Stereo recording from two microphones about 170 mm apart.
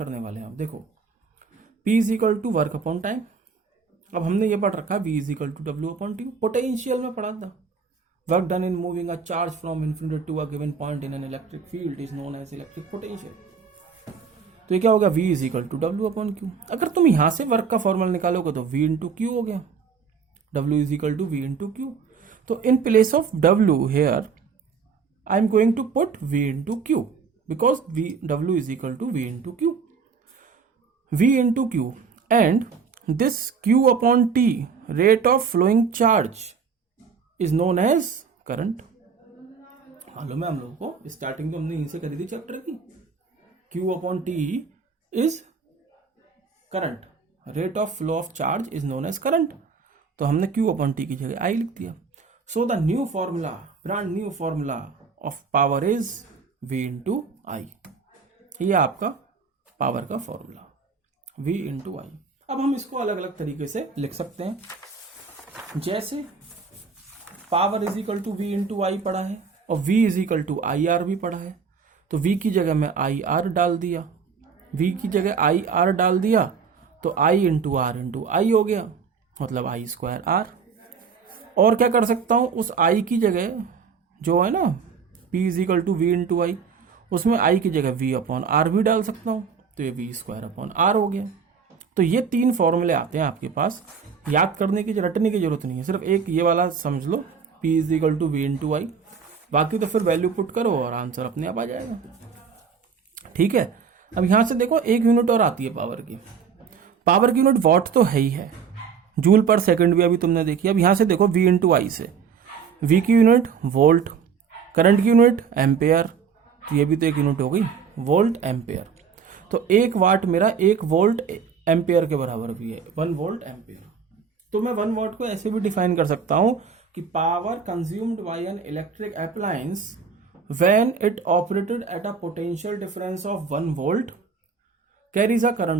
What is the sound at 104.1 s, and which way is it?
Speech, 50° right (ahead or behind).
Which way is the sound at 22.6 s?
55° right (ahead or behind).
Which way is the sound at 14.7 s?
40° right (ahead or behind).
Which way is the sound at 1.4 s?
50° right (ahead or behind).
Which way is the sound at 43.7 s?
50° right (ahead or behind).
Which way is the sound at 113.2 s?
55° right (ahead or behind).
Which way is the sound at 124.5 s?
45° right (ahead or behind).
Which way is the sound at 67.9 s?
35° right (ahead or behind).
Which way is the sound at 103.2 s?
55° right (ahead or behind).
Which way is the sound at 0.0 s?
45° right (ahead or behind).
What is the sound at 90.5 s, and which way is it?
Speech, 45° right (ahead or behind).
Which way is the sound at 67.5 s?
35° right (ahead or behind).